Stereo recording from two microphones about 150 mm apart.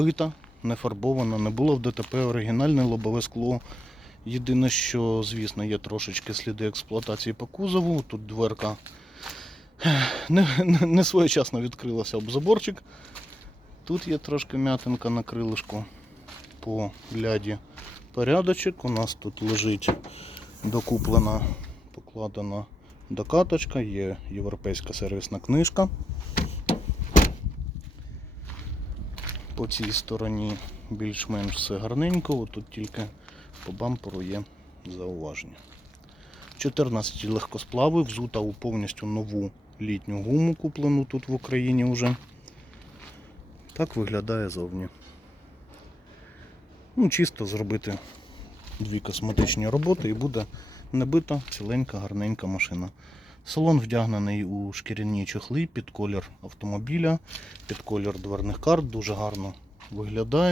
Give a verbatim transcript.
Бита, не фарбована, не було в ДТП, оригінальне лобове скло. Єдине, що, звісно, є трошечки сліди експлуатації по кузову. Тут дверка не, не, не своєчасно відкрилася об заборчик. Тут є трошки м'ятинка на крилишку. По ляді порядочок. У нас тут лежить докуплена, покладена докаточка, є європейська сервісна книжка. По цій стороні більш-менш все гарненько, тут тільки по бамперу є зауваження. чотирнадцять легкосплави, взута у повністю нову літню гуму, куплену тут в Україні вже. Так виглядає зовні. Ну, чисто зробити дві косметичні роботи і буде набита ціленька, гарненька машина. Салон вдягнений у шкіряні чохли під колір автомобіля, під колір дверних карт, дуже гарно виглядає.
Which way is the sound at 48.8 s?
40° left (ahead or behind).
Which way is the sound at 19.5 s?
45° left (ahead or behind).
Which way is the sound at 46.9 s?
15° left (ahead or behind).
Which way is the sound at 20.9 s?
20° left (ahead or behind).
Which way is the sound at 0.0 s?
Centre (ahead or behind).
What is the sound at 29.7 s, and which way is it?
Speech, 15° left (ahead or behind).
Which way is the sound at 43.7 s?
15° left (ahead or behind).